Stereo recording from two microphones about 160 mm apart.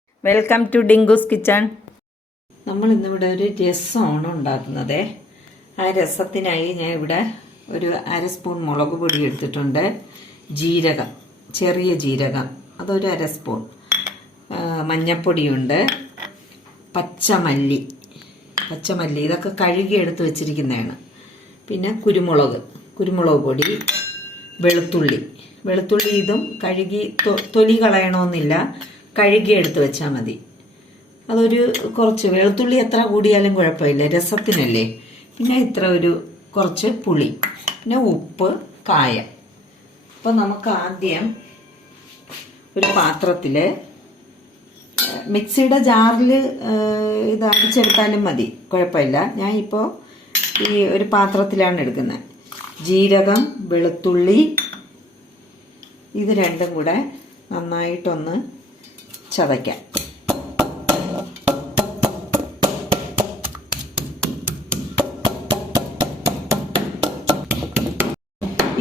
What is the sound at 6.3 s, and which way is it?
A woman's voice, 45° left (ahead or behind).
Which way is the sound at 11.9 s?
30° left (ahead or behind).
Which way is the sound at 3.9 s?
55° left (ahead or behind).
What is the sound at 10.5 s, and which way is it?
A woman's voice, 30° left (ahead or behind).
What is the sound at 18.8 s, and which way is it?
A woman's voice, 35° left (ahead or behind).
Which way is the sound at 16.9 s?
30° left (ahead or behind).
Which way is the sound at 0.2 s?
15° left (ahead or behind).